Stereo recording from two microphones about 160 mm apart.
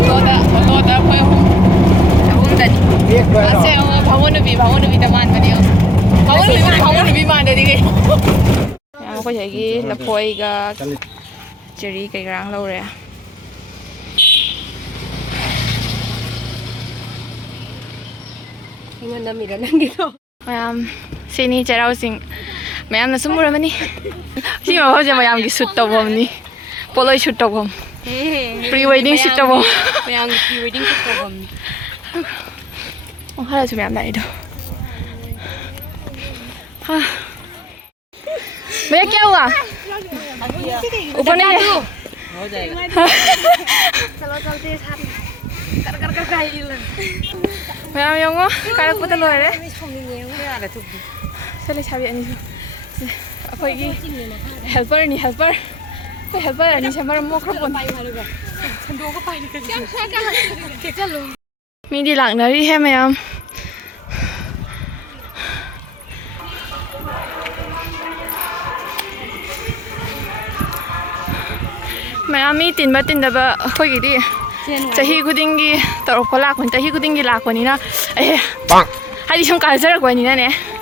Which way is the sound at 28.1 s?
50° right (ahead or behind).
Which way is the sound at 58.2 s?
20° left (ahead or behind).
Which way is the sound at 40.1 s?
25° right (ahead or behind).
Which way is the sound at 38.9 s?
25° right (ahead or behind).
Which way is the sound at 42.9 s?
5° right (ahead or behind).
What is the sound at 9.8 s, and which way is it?
Speech, 15° left (ahead or behind).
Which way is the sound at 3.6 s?
65° right (ahead or behind).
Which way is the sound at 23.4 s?
10° left (ahead or behind).